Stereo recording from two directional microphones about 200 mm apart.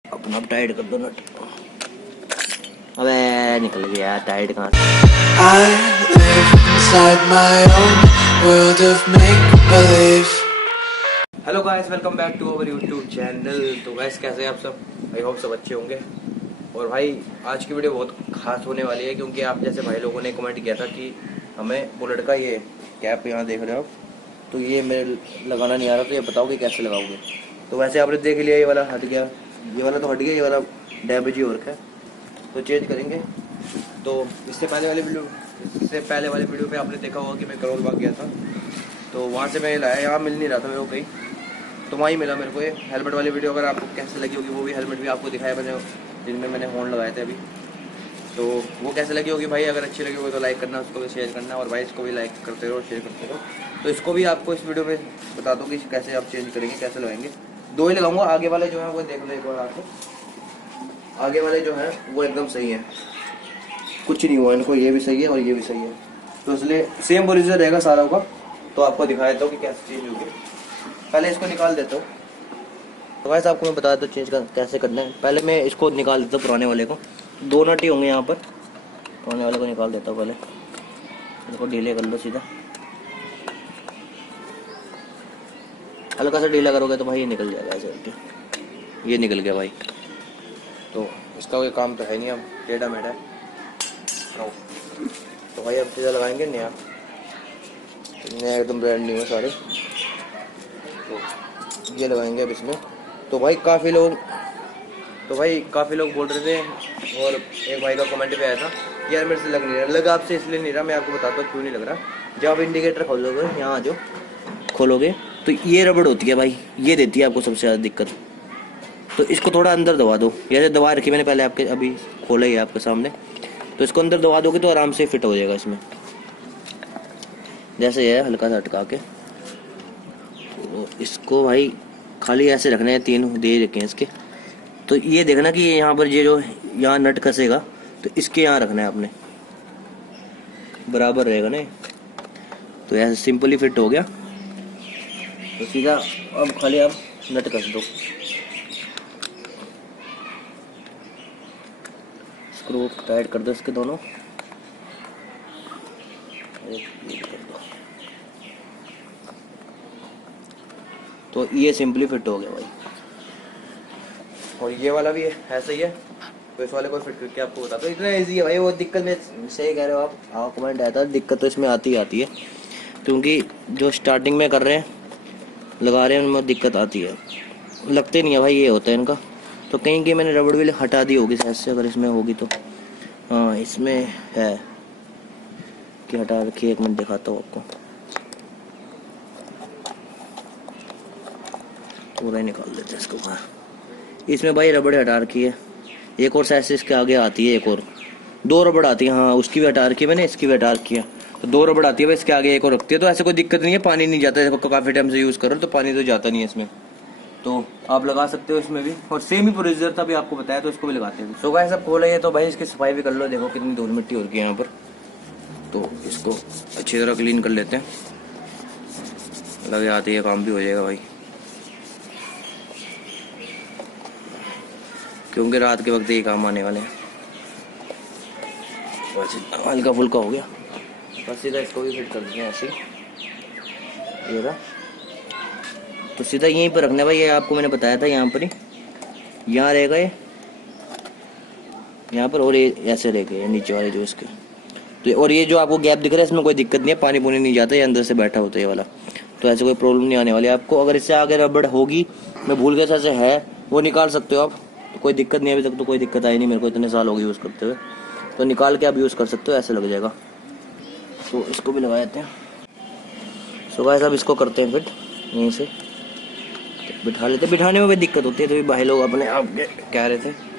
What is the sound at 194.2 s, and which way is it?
Speech, 55° left (ahead or behind).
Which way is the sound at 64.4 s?
40° right (ahead or behind).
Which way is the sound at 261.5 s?
30° left (ahead or behind).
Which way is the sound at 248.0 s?
45° left (ahead or behind).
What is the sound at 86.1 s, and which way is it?
Speech, 20° left (ahead or behind).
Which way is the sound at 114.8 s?
40° left (ahead or behind).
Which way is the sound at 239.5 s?
40° left (ahead or behind).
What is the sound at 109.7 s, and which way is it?
A man's voice, 5° left (ahead or behind).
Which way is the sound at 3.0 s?
20° left (ahead or behind).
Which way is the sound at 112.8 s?
5° left (ahead or behind).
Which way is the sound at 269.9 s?
30° left (ahead or behind).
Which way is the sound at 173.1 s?
45° left (ahead or behind).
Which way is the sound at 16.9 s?
5° left (ahead or behind).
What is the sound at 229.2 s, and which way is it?
A man's voice, 55° left (ahead or behind).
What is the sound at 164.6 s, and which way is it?
Speech, 10° left (ahead or behind).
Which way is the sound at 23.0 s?
Centre (ahead or behind).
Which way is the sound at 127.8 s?
40° left (ahead or behind).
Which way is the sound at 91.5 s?
20° left (ahead or behind).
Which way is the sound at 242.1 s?
40° left (ahead or behind).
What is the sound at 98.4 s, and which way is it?
Speech, 20° left (ahead or behind).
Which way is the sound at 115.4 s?
50° left (ahead or behind).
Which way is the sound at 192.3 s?
55° left (ahead or behind).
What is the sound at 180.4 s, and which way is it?
Speech, 45° left (ahead or behind).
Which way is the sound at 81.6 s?
35° left (ahead or behind).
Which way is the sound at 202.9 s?
45° left (ahead or behind).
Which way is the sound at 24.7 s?
30° right (ahead or behind).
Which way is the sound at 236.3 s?
45° left (ahead or behind).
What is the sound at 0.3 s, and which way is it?
Speech, 35° left (ahead or behind).